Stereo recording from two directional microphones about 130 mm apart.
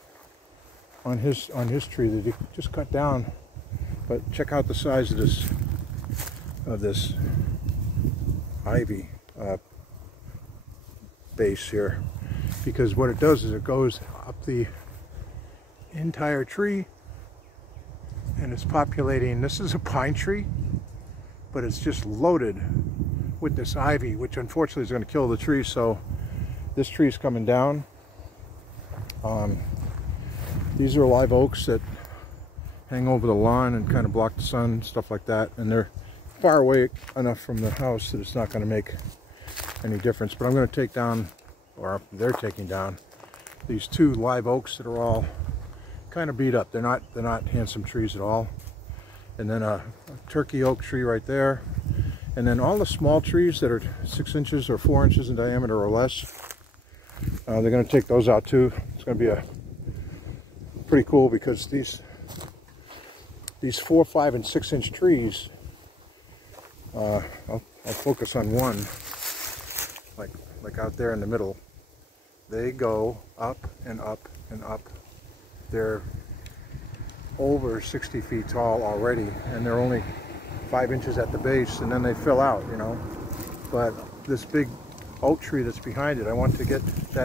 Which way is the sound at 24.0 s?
10° left (ahead or behind).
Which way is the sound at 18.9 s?
5° left (ahead or behind).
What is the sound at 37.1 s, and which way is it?
Speech, 30° left (ahead or behind).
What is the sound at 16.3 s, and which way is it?
Speech, centre (ahead or behind).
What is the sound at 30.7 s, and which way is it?
Speech, 35° left (ahead or behind).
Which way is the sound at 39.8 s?
30° left (ahead or behind).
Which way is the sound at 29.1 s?
35° left (ahead or behind).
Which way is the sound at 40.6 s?
20° left (ahead or behind).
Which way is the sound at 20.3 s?
Centre (ahead or behind).